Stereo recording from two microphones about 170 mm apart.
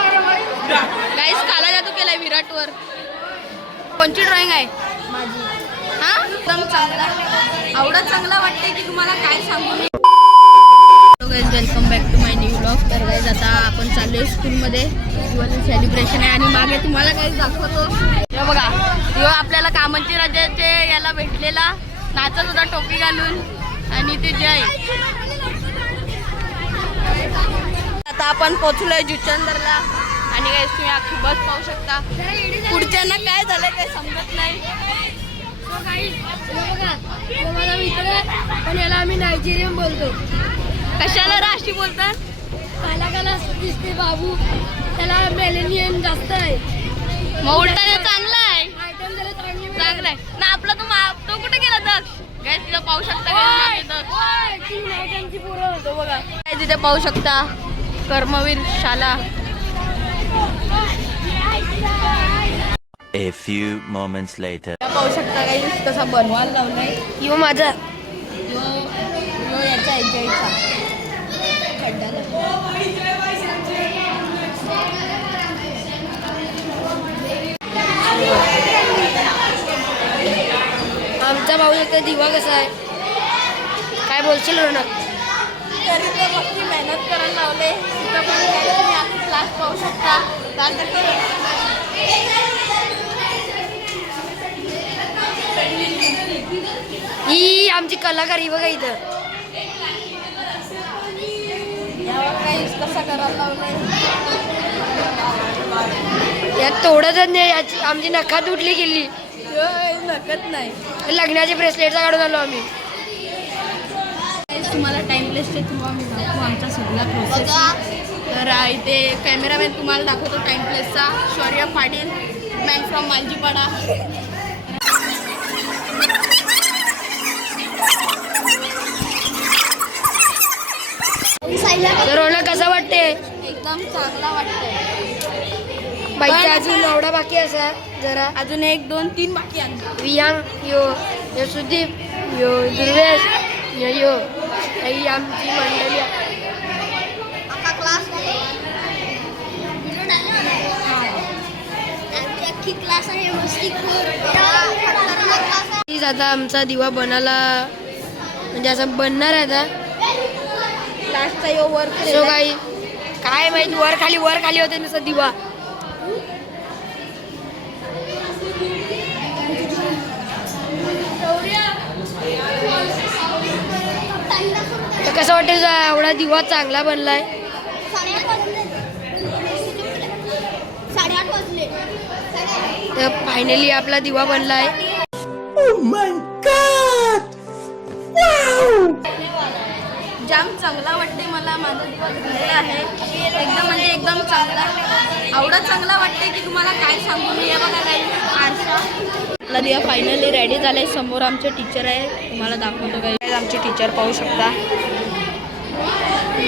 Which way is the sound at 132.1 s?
5° left (ahead or behind).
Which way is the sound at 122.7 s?
30° left (ahead or behind).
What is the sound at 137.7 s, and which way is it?
A woman's voice, 15° left (ahead or behind).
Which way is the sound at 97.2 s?
Centre (ahead or behind).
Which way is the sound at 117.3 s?
30° right (ahead or behind).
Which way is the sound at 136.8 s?
15° left (ahead or behind).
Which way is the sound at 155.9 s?
5° left (ahead or behind).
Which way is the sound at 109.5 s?
20° left (ahead or behind).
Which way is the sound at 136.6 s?
35° left (ahead or behind).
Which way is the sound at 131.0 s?
15° right (ahead or behind).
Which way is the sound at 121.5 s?
10° left (ahead or behind).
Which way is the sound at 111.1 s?
Centre (ahead or behind).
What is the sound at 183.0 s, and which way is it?
A woman's voice, centre (ahead or behind).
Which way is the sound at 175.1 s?
Centre (ahead or behind).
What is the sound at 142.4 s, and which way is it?
A woman's voice, 10° right (ahead or behind).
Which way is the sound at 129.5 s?
5° right (ahead or behind).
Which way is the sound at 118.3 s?
10° right (ahead or behind).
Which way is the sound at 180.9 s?
75° right (ahead or behind).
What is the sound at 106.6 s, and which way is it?
A woman's voice, centre (ahead or behind).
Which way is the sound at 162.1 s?
5° left (ahead or behind).